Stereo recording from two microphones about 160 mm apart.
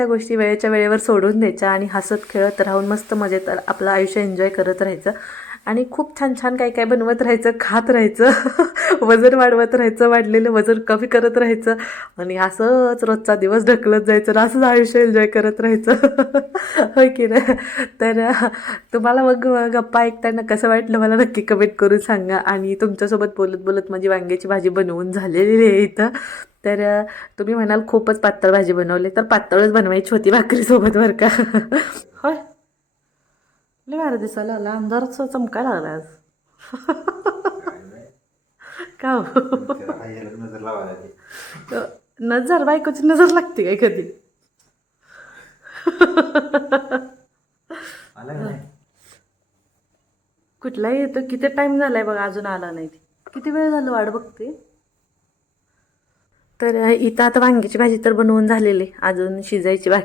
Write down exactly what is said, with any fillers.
त्या गोष्टी वेळेच्या वेळेवर सोडून द्यायच्या आणि हसत खेळत राहून मस्त मजेत आपलं आयुष्य एन्जॉय करत राहायचं आणि खूप छान छान काय काय बनवत राहायचं, खात राहायचं, वजन वाढवत राहायचं, वाढलेलं वजन कमी करत राहायचं आणि असंच रोजचा दिवस ढकलत जायचं आणि असंच आयुष्य एन्जॉय करत राहायचं होय की नाही. तर तुम्हाला मग गप्पा ऐकताना कसं वाटलं मला नक्की कमेंट करून सांगा. आणि तुमच्यासोबत बोलत बोलत माझी वांग्याची भाजी बनवून झालेली आहे इथं. तर तुम्ही म्हणाल खूपच पातळ भाजी बनवली, तर पातळच बनवायची होती भाकरीसोबत बरं का. होय लय भारी दिसायला लागला, अंधारच चमकायला लागला आज का नजर बायकोची नजर लागते काय कधी. कुठलाही येतो, किती टाइम झालाय बघा अजून आला नाही. किती वेळ झालं वाट बघते. तर इथं आता वांग्याची भाजी तर बनवून झालेली, अजून शिजायची बाकी.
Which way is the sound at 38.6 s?
10° right (ahead or behind).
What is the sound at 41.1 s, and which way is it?
A woman's voice, 10° right (ahead or behind).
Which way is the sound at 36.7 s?
15° right (ahead or behind).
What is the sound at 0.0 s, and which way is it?
A woman's voice, 15° left (ahead or behind).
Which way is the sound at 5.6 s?
15° left (ahead or behind).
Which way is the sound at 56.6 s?
30° left (ahead or behind).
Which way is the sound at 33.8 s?
10° right (ahead or behind).